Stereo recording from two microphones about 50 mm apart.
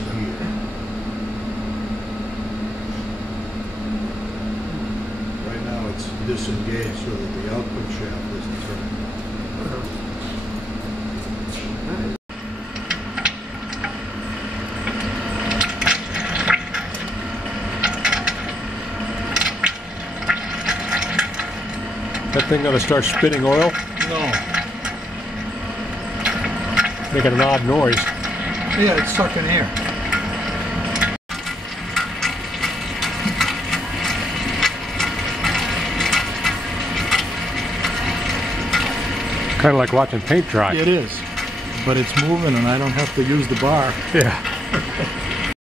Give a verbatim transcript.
Right now it's disengaged so that the output shaft isn't turning. That thing gonna start spitting oil? No. Making an odd noise. Yeah, it's sucking air. Kind of like watching paint dry. It is, but it's moving and I don't have to use the bar. Yeah.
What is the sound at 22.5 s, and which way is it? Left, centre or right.
Speech, left.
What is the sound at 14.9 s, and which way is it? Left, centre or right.
Toilet flush, centre.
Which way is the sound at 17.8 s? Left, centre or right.
Centre.